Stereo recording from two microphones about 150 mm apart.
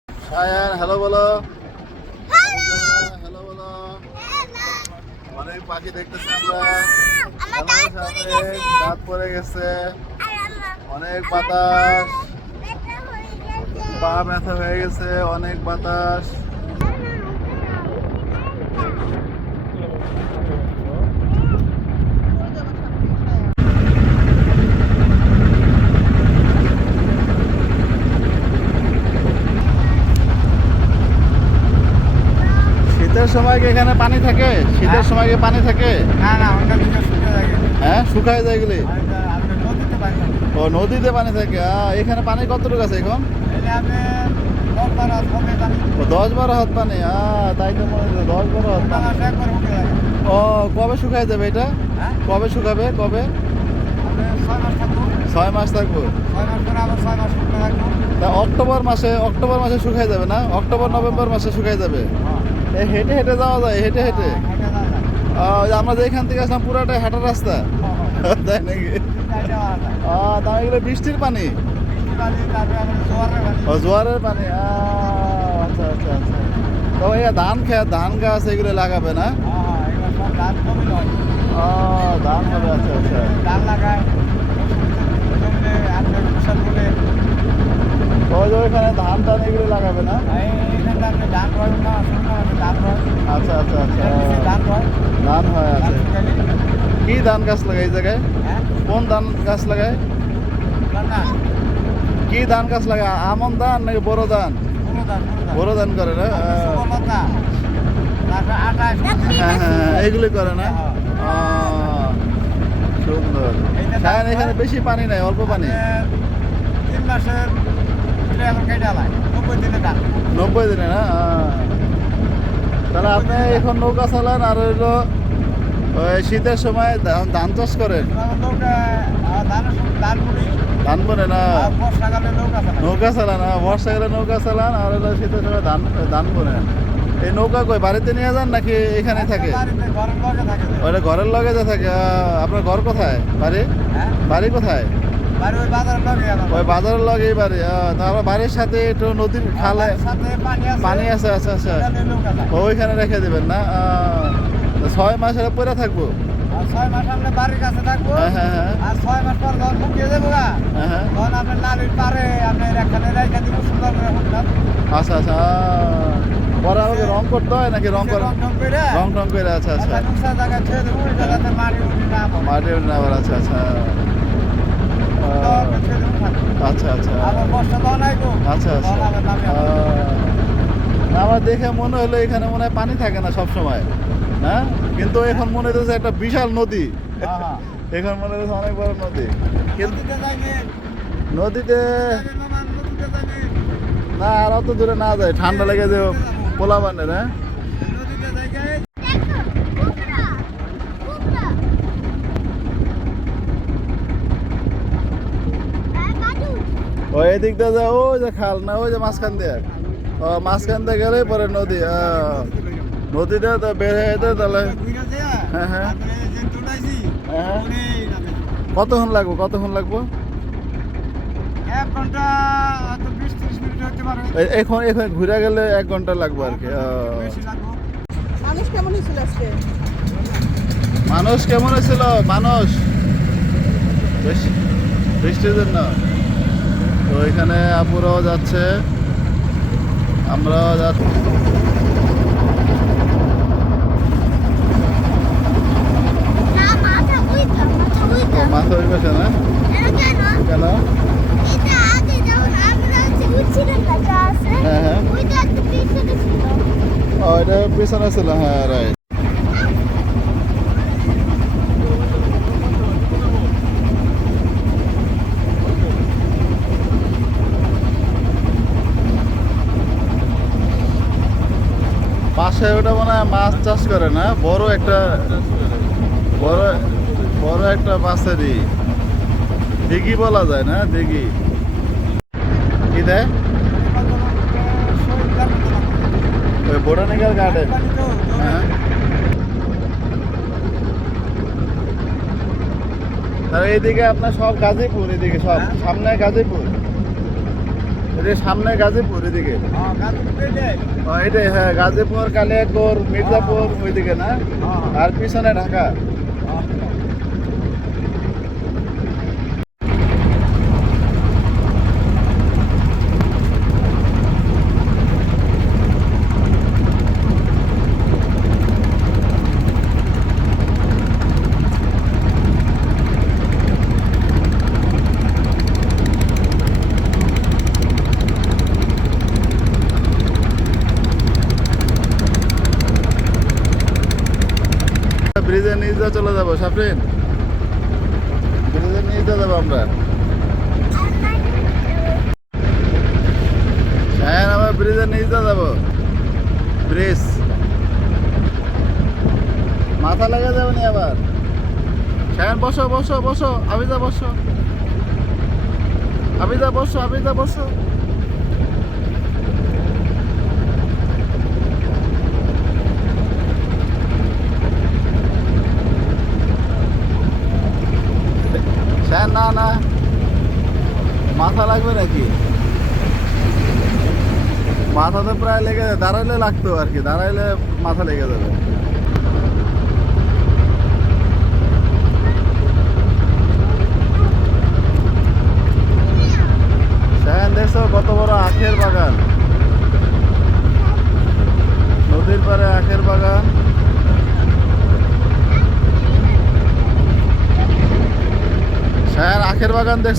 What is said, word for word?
Sayan hello বলো, hello বলো। অনেক পাখি দেখতেছি আমরা, দাঁত পড়ে গেছে, অনেক বাতাস, পা ব্যথা হয়ে গেছে, অনেক বাতাস। শীতের সময় কি এখানে পানি থাকে? শীতের সময় কি পানি থাকে? না না, হ্যাঁ শুকায় যায় এগুলি। ও নদীতে পানি থাকে। এখানে পানি কতটুকু আছে এখন? দশ বারো হাত পানি। তাই তো মনে হয় দশ বারো হাত পানি। ও কবে শুকায় যাবে এটা? কবে শুকাবে? কবে? ছয় মাস থাকবো। তা অক্টোবর মাসে অক্টোবর মাসে শুকায় যাবে না? অক্টোবর নভেম্বর মাসে শুকায় যাবে। হেঁটে হেঁটে যাওয়া যায়, হেঁটে হেঁটে। আমরা যে এখান থেকে আসলাম পুরাটাই হাঁটার রাস্তা, তাই নাকি? তা এগুলো বৃষ্টির পানি, জোয়ারের পানি। আচ্ছা আচ্ছা আচ্ছা। তো এই ধান খেত, ধান গাছ এগুলো লাগাবে না? ধান হবে। আচ্ছা আচ্ছা। ধান লাগায় ওইখানে ধান টান এগুলো লাগাবে না? আচ্ছা আচ্ছা আচ্ছা। ধান হয়। আচ্ছা, কি ধান গাছ লাগায় এই জায়গায়? কোন ধান গাছ লাগায়? কি ধান গাছ লাগায়? আমন ধান নাকি বড় ধান? বড় ধান করে না? হ্যাঁ হ্যাঁ এইগুলি করে না? সুন্দর। এখানে বেশি পানি নাই, অল্প পানি। তিন মাসের নব্বই দিনে না? তাহলে আপনি এখন নৌকা চালান আর হইলো ওই শীতের সময় ধান চাষ করেন? ধান করে না, নৌকা চালান। বর্ষাকালে নৌকা চালান আর হলো শীতের সময় ধান ধান করেন। এই নৌকা কই বাড়িতে নিয়ে যান নাকি এখানে থাকে? ওটা ঘরের লগে যে থাকে। আপনার ঘর কোথায়? বাড়ি বাড়ি কোথায়? ওই বাজারের লগে বাড়ি। তারপর বাড়ির সাথে একটু নদীর খালে পানি আছে। আচ্ছা আচ্ছা, ওইখানে রেখে দেবেন না? ছয় মাস পরে থাকবো? ছয় মাস আমরা বাড়ির কাছে থাকবো। হ্যাঁ হ্যাঁ হ্যাঁ। আর ছয় মাস পর যখন শুকিয়ে যাবো তখন আপনার নালির পারে আপনার এখানে রেখে দিব সুন্দর করে। আচ্ছা আচ্ছা। পরে আমাকে রং করতে হয় নাকি? রং করে রং টং করে। আচ্ছা আচ্ছা। মাটি না আবার। আচ্ছা আচ্ছা আচ্ছা আচ্ছা আচ্ছা আচ্ছা। আমার দেখে মনে হলো এখানে মনে হয় পানি থাকে না সব সময়, হ্যাঁ? কিন্তু এখন মনে হচ্ছে একটা বিশাল নদী। এখন মনে হচ্ছে অনেক বড় নদী। নদীতে না আর অত দূরে না যায়, ঠান্ডা লেগে যে পোলাবানের। হ্যাঁ ওই এদিক দিয়ে যা, ওই যে খাল না, ওই যে মাঝখান দিয়ে, ও মাঝখান দিয়ে গেলে পরে নদী, নদীটা তো বের হয়ে যেতে তাহলে। হ্যাঁ হ্যাঁ হ্যাঁ কতক্ষণ লাগবো কতক্ষণ লাগবো? এক ঘন্টা বিশ ত্রিশ মিনিট হতে পারে। এখন এখন ঘুরে গেলে এক ঘন্টা লাগবে আর কি। মানুষ কেমন হয়েছিল আজকে? মানুষ কেমন হয়েছিল? মানুষ বৃষ্টির জন্য তো এখানে আপুরাও যাচ্ছে, আমরাও যাচ্ছি। মাথা ওই পাশে না কেন? হ্যাঁ হ্যাঁ ওইটা পিছনে ছিল। হ্যাঁ রাইট। পাশে ওটা মনে হয় মাছ চাষ করে না, বড় একটা বড় বড় একটা মাছেরই দিঘি বলা যায় না? দিঘি কি দেয়? ওই বোটানিক্যাল গার্ডেন। হ্যাঁ তাহলে এইদিকে আপনার সব গাজীপুর, এদিকে সব সামনে গাজীপুর, এদিকে সামনে গাজীপুর, এদিকে এটাই। হ্যাঁ গাজীপুর, কালিয়াকৈর, মির্জাপুর ওইদিকে না, আর পিছনে ঢাকা। ব্রিজের নিচ দিয়ে চলে যাবো সাফরিন, ব্রিজের নিচ দিয়ে যাবো আমরা। হ্যাঁ আমরা ব্রিজের নিচ দিয়ে যাবো। ব্রিজ মাথা লেগে যাবে নি আবার। হ্যাঁ বসো বসো বসো, আবিদা বসো, আবিদা বসো, আবিদা বসো। না না মাথা লাগবে নাকি? মাথা তো প্রায় লেগে যাবে, দাঁড়াইলে লাগতো আর কি, দাঁড়াইলে মাথা লেগে যাবে। দেখছো কত বড় আখের বাগান, নদীর পাড়ে আখের বাগান। হ্যাঁ আখের বাগান দেখ।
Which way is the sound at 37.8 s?
5° left (ahead or behind).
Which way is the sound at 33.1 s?
20° left (ahead or behind).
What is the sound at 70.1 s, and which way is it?
Speech, 15° right (ahead or behind).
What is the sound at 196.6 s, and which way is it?
Speech, 10° right (ahead or behind).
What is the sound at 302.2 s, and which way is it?
Speech, centre (ahead or behind).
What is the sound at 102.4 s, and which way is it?
Speech, 5° left (ahead or behind).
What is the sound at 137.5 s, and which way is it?
Speech, centre (ahead or behind).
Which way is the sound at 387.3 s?
20° left (ahead or behind).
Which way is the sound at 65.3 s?
5° right (ahead or behind).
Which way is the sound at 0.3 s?
25° left (ahead or behind).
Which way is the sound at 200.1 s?
20° right (ahead or behind).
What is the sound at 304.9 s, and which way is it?
Speech, centre (ahead or behind).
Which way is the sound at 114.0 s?
Centre (ahead or behind).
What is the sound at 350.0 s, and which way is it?
Speech, 20° right (ahead or behind).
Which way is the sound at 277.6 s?
Centre (ahead or behind).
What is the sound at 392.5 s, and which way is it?
Speech, 15° left (ahead or behind).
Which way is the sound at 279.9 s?
5° left (ahead or behind).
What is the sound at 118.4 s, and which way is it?
Speech, centre (ahead or behind).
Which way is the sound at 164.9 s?
Centre (ahead or behind).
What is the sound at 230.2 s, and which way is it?
Vehicle, 90° right.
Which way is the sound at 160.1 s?
5° left (ahead or behind).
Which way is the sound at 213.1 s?
15° right (ahead or behind).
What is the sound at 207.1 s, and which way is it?
Speech, 5° left (ahead or behind).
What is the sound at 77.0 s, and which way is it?
Speech, 10° right (ahead or behind).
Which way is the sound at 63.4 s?
Centre (ahead or behind).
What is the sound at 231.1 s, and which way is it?
Speech, 5° left (ahead or behind).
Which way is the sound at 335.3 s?
Centre (ahead or behind).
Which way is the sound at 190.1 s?
40° left (ahead or behind).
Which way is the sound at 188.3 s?
15° right (ahead or behind).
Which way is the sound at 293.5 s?
Centre (ahead or behind).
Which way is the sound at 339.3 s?
20° right (ahead or behind).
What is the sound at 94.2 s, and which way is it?
Vehicle, 10° left (ahead or behind).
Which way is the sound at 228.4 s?
55° left (ahead or behind).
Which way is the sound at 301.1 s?
15° right (ahead or behind).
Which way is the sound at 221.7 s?
5° left (ahead or behind).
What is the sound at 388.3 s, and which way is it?
Speech, 20° left (ahead or behind).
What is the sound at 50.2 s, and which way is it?
Speech, 10° left (ahead or behind).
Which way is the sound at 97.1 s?
Centre (ahead or behind).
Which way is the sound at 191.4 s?
20° right (ahead or behind).